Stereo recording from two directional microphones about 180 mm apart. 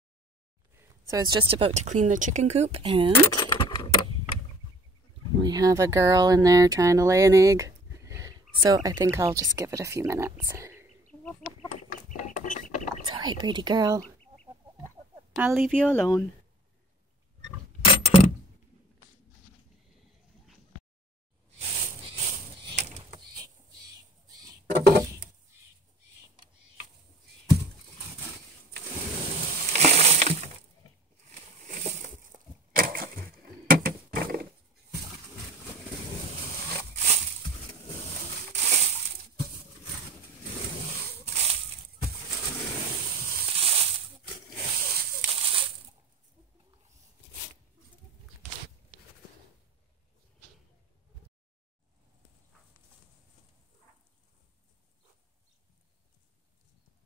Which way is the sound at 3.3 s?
25° left (ahead or behind).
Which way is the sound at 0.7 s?
20° right (ahead or behind).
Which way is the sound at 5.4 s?
20° right (ahead or behind).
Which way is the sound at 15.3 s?
10° right (ahead or behind).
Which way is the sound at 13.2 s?
25° right (ahead or behind).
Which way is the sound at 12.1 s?
45° left (ahead or behind).